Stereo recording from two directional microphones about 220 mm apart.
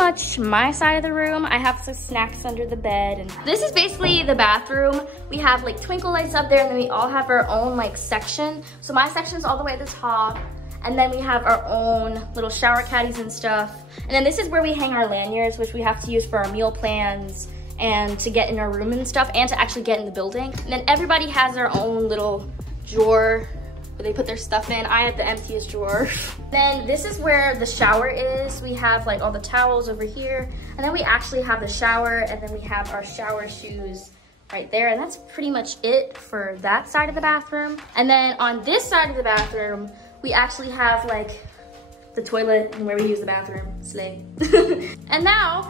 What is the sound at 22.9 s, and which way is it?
A woman's voice, centre (ahead or behind).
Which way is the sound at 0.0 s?
10° left (ahead or behind).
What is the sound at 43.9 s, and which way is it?
A woman's voice, 15° right (ahead or behind).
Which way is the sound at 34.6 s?
15° right (ahead or behind).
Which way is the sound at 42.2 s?
5° right (ahead or behind).